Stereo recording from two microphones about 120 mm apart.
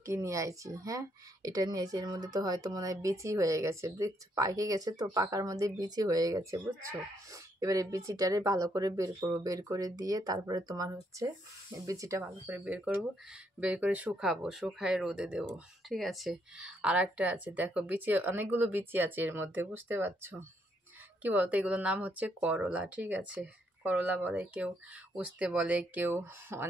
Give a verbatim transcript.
কি নিয়ে আইছি, হ্যাঁ এটা নিয়ে আইছি। এর মধ্যে তো হয়তো মনে হয় বিচি হয়ে গেছে, দেখছো পাকে গেছে তো, পাকার মধ্যে বিচি হয়ে গেছে বুঝছো। এবারে বিচিটারে ভালো করে বের করবো, বের করে দিয়ে তারপরে তোমার হচ্ছে বিচিটা ভালো করে বের করব, বের করে শুকাবো, শুকায় রোদে দেবো, ঠিক আছে। আর একটা আছে দেখো বিচি, অনেকগুলো বিচি আছে এর মধ্যে, বুঝতে পারছো কি বলতো, এগুলোর নাম হচ্ছে করলা, ঠিক আছে। করলা বলে কেউ, উস্তে বলে কেউ,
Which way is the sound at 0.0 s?
25° right (ahead or behind).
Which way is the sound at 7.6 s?
30° right (ahead or behind).